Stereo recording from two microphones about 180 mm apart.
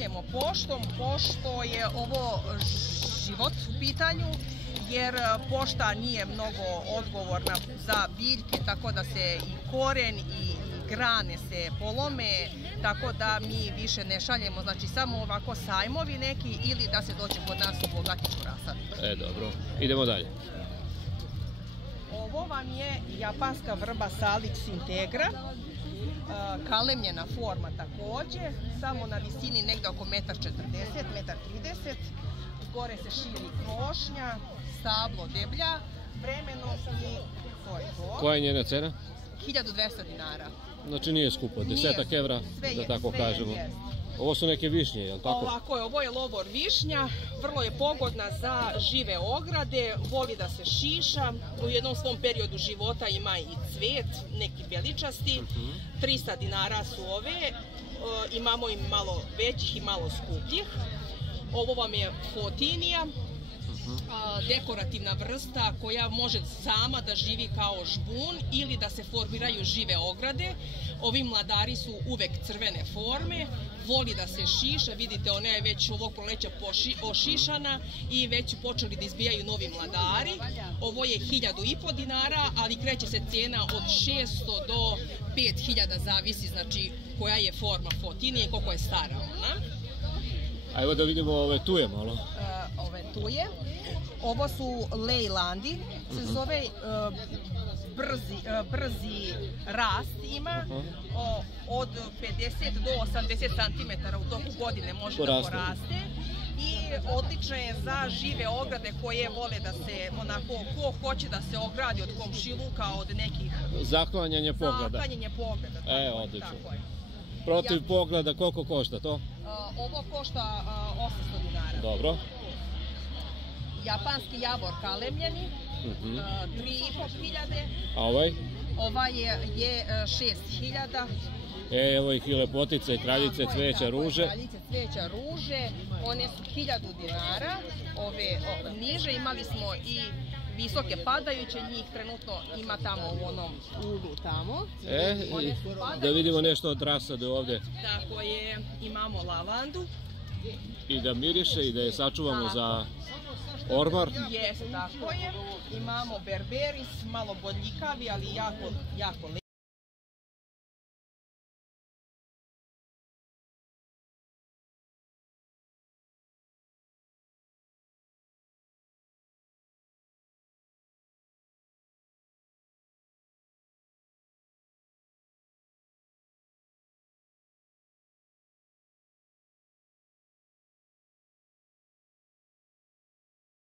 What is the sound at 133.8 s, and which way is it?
Speech, 25° right (ahead or behind).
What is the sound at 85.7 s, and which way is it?
Speech, 65° right (ahead or behind).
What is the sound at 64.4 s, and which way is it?
Speech, 50° right (ahead or behind).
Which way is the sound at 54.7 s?
30° right (ahead or behind).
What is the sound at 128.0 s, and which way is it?
Speech, 35° right (ahead or behind).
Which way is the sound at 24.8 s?
45° right (ahead or behind).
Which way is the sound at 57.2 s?
40° right (ahead or behind).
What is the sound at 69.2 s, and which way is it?
Speech, 55° right (ahead or behind).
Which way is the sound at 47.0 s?
35° right (ahead or behind).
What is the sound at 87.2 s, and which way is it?
Speech, 50° right (ahead or behind).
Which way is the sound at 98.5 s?
10° left (ahead or behind).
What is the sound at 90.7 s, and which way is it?
Speech, 30° right (ahead or behind).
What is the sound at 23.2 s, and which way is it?
A man's voice, 15° right (ahead or behind).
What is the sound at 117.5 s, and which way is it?
Speech, 30° right (ahead or behind).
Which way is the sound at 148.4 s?
85° right.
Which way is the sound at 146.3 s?
35° right (ahead or behind).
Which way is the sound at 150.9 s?
25° right (ahead or behind).